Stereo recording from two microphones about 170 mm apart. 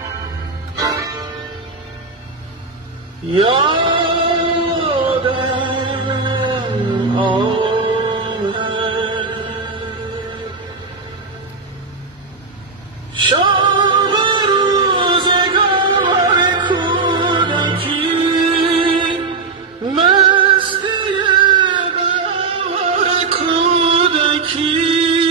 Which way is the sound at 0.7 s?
20° right (ahead or behind).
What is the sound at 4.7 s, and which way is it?
Music, 30° right (ahead or behind).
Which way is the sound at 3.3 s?
30° right (ahead or behind).